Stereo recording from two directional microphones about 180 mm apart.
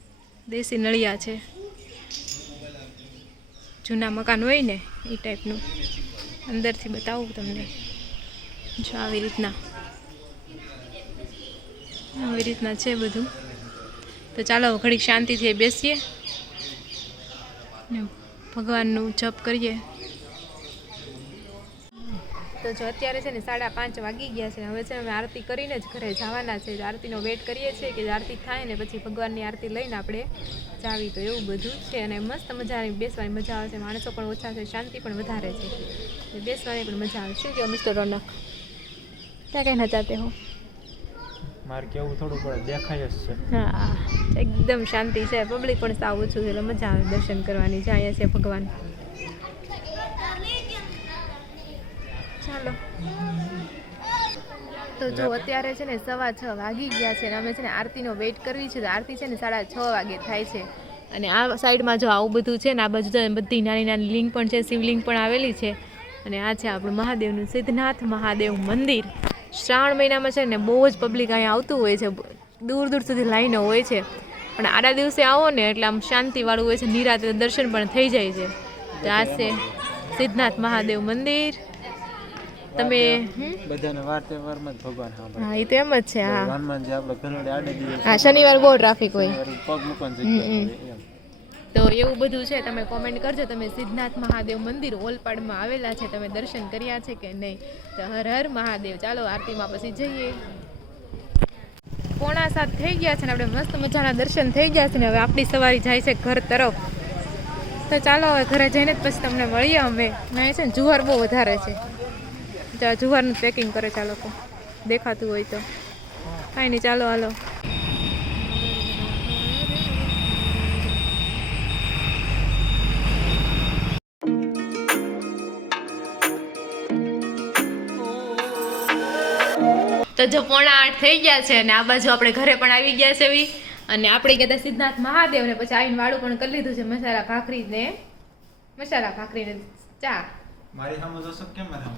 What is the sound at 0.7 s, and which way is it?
A woman's voice, 5° left (ahead or behind).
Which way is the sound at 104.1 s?
15° right (ahead or behind).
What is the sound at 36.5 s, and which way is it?
Speech, 10° left (ahead or behind).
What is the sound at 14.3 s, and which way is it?
A woman's voice, centre (ahead or behind).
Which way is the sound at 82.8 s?
5° left (ahead or behind).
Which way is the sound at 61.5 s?
20° right (ahead or behind).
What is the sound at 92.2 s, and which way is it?
Speech, 30° left (ahead or behind).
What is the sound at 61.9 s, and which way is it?
A woman's voice, 5° right (ahead or behind).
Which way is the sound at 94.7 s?
30° left (ahead or behind).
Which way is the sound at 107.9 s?
15° left (ahead or behind).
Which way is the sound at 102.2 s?
5° right (ahead or behind).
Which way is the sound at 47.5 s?
10° left (ahead or behind).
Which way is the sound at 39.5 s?
20° right (ahead or behind).